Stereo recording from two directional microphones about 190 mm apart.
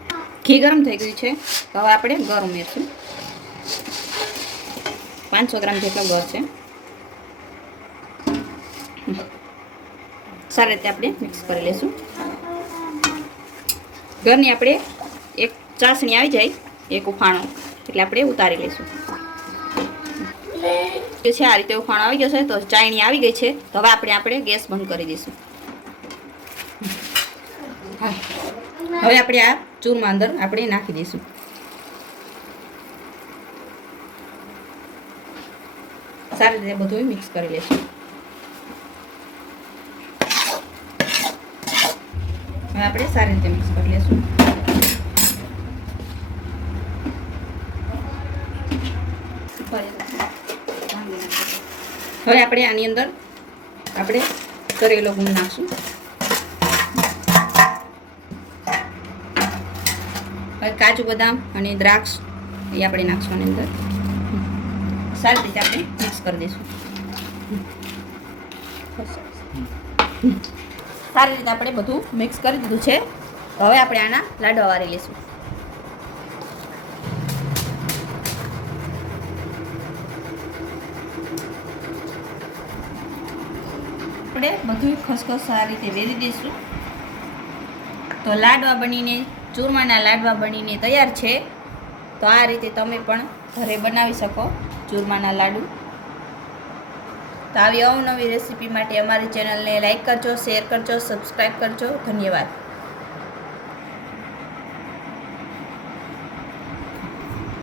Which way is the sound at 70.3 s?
70° right (ahead or behind).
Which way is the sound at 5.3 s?
50° right (ahead or behind).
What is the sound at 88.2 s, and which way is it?
A woman's voice, 55° right (ahead or behind).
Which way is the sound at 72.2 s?
40° left (ahead or behind).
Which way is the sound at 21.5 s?
35° right (ahead or behind).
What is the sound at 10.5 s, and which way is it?
A woman's voice, 40° right (ahead or behind).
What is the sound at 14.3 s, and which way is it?
A woman's voice, 55° right (ahead or behind).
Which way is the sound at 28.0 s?
50° right (ahead or behind).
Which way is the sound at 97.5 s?
55° right (ahead or behind).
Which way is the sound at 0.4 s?
65° right (ahead or behind).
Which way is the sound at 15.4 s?
40° right (ahead or behind).